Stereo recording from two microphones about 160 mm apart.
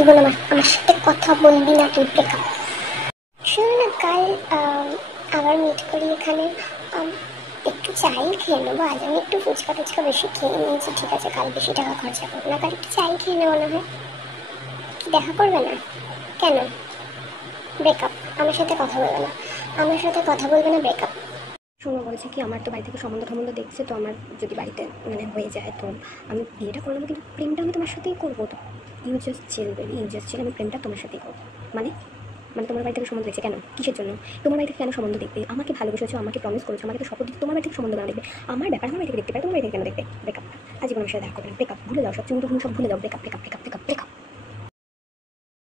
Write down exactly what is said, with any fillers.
জীবন আমার আমার সাথে কথা বলবি না তুই ব্রেকআপ। শোনো না, কাল আবার মিট করি এখানে, একটু চাই খেয়ে নেবো। আজ আমি একটু ফুচকা টুচকা বেশি খেয়ে নিয়েছি, ঠিক আছে? কাল বেশি টাকা খরচা করবো না, কাল একটু চাই খেয়ে নেবো না হয়। কি দেখা করবে না কেন? ব্রেকআপ, আমার সাথে কথা বলবে না, আমার সাথে কথা বলবে না, ব্রেকআপ। শোনো, বলছে কি আমার তো বাড়ি থেকে সম্বন্ধ সম্বন্ধ দেখছে, তো আমার যদি বাড়িতে মানে হয়ে যায় তো আমি বিয়েটা করে নেবো, কিন্তু প্রেমটা আমি তোমার সাথেই করবো। তো you just chill baby, you just chill, আমি প্রেমটা তোমার সাথেই করবো। মানে মানে তোমার বাড়ি থেকে সম্বন্ধ দেখছে কেন? কিসের জন্য? তোমার বাড়ি থেকে কেন সম্বন্ধ দেখবে? আমাকে ভালোবেসেছো, আমাকে প্রমিস করেছো, আমাকে তো শপথ দিতে তোমার বাড়ি থেকে সম্বন্ধ না দেখবে। আমার ব্যাপার আমার বাড়ি থেকে দেখতে পারে, তোমার বাড়ি থেকে কেন দেখবে? ব্রেকআপ, আজীবন আমার সাথে দেখা করবে না, ব্রেকআপ, ভুলে দাও, সব চুমুটো সব ভুলে দাও, breakup breakup breakup breakup breakup.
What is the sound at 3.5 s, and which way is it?
A child's voice, 15° right (ahead or behind).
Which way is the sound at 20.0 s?
20° right (ahead or behind).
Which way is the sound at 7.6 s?
15° right (ahead or behind).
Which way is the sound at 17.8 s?
15° right (ahead or behind).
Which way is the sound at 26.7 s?
15° right (ahead or behind).